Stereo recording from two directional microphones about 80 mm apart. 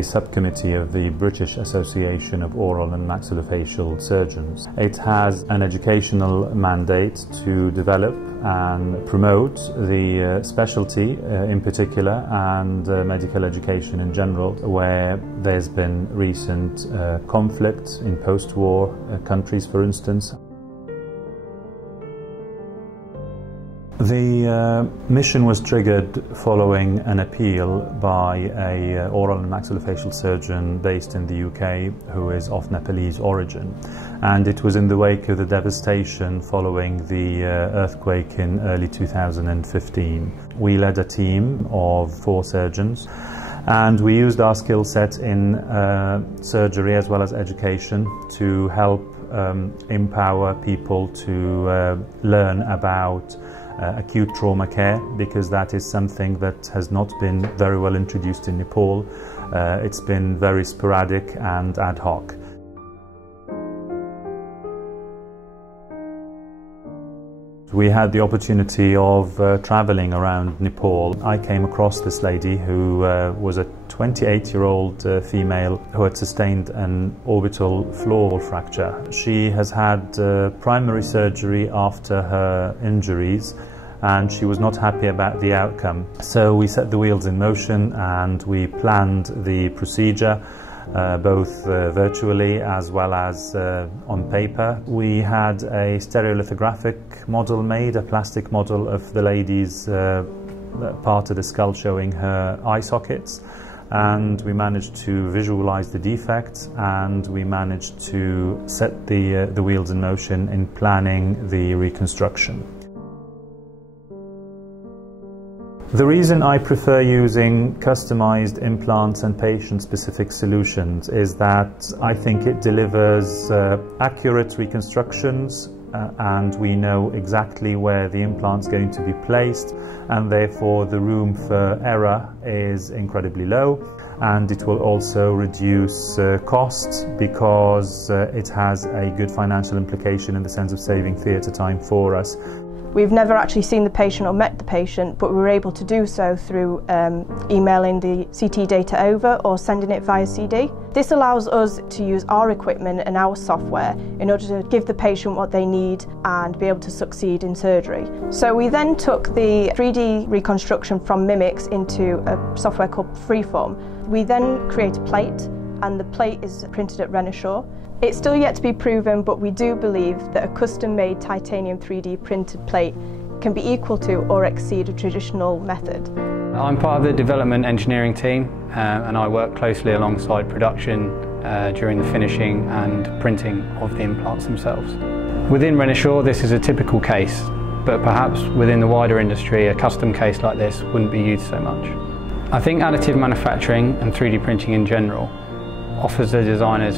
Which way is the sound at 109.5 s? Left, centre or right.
Right.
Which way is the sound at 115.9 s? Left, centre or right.
Right.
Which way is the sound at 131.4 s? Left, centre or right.
Right.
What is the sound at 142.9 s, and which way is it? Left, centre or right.
A woman's voice, centre.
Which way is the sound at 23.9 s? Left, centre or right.
Right.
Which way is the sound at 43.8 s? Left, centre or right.
Right.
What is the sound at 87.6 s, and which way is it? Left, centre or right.
Speech, right.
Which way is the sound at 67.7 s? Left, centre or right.
Right.